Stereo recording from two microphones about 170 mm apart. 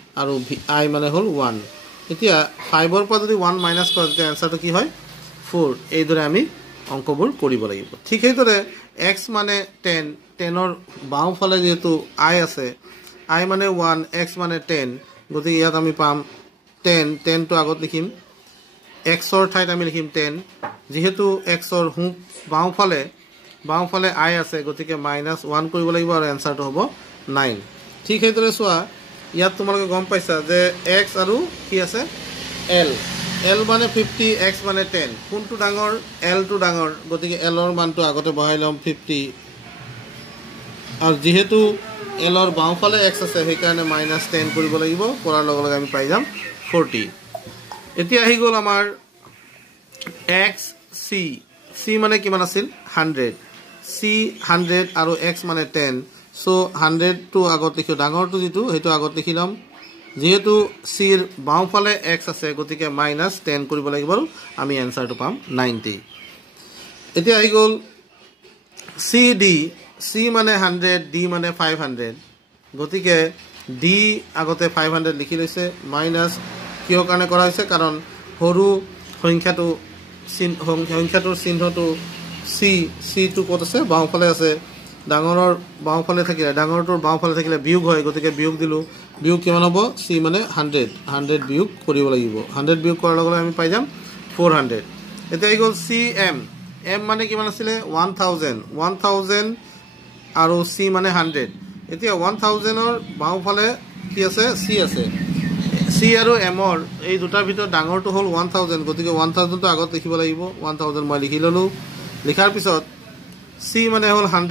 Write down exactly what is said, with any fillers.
আৰু i মানে হল one এতিয়া five ৰ পৰা যদি one মাইনাস কৰা তেতিয়া आंसरটো কি হয় four এই ধৰে আমি অঙ্কবোৰ কৰিব লাগিব ঠিক এইদৰে x মানে ten ten ৰ বাওঁফালে যেহেতু i আছে i মানে one x মানে ten গতিকে ইয়াত আমি পাম ten ten টো আগত লিখিম x ৰ ঠাইত আমি লিখিম ten যেহেতু x ৰ হু বাওঁফালে বাওঁফালে i আছে গতিকে minus one কৰিব লাগিব আৰু आंसरটো হ'ব nine ঠিক এইদৰে চোৱা ইয়াত তোমালোকে গম পাইছা যে x আৰু কি আছে l l মানে fifty x মানে ten কোনটো ডাঙৰ l টো ডাঙৰ গতিকে l ৰ মানটো আগতে বহাই লম fifty আৰু যেহেতু l ৰ বাওঁফালে x আছে সেই কাৰণে minus ten কৰিব লাগিব কৰাৰ লগে লগে আমি পাই যাম forty এতিয়া আহি গল আমাৰ x c c মানে কিমান আছিল one hundred c one hundred আৰু x মানে ten so one hundred to আগত লিখো ডাঙৰটো যেটো হেতু আগত লিখিলাম যেহেতু c ৰ বাওঁফালে x আছে গতিকে minus ten কৰিব লাগিব আমি आंसरটো পাম ninety এতিয়া আহি গল c d c মানে one hundred d মানে five hundred গতিকে d আগতে five hundred লিখি লৈছে minus কিয় কাৰণে কৰা হৈছে কাৰণ হৰু সংখ্যাটো চিন সংখ্যাটোৰ চিহ্নটো c c টো কত আছে বাওঁফালে আছে ডাঙৰৰ বাওঁফালে থাকিলে ডাঙৰটোৰ বাওঁফালে থাকিলে বিয়োগ হয় গতিকে বিয়োগ দিলু বিয়োগ কিমান হ'ব c মানে one hundred one hundred বিয়োগ কৰিব লাগিব one hundred বিয়োগ কৰাৰ লগে লগে আমি পাই যাম four hundred এতিয়া এই গল cm m মানে কিমান আছিল one thousand one thousand আৰু c মানে one hundred এতিয়া one thousand ৰ বাওঁফালে কি আছে c আছে c আৰু m ৰ এই দুটাৰ ভিতৰত ডাঙৰটো হল one thousand গতিকে one thousand টো আগত লিখিব লাগিব one thousand মই লিখি ললো লিখাৰ পিছত c মানে হল one hundred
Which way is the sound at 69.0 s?
20° left (ahead or behind).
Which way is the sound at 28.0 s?
30° left (ahead or behind).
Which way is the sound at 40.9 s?
45° left (ahead or behind).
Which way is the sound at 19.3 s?
20° left (ahead or behind).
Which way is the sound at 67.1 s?
25° left (ahead or behind).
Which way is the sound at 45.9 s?
20° left (ahead or behind).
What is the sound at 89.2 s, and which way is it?
Speech, 30° left (ahead or behind).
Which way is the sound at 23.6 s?
10° left (ahead or behind).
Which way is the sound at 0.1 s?
30° left (ahead or behind).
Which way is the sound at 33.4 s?
25° left (ahead or behind).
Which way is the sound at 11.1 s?
25° left (ahead or behind).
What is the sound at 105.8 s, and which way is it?
Speech, 15° left (ahead or behind).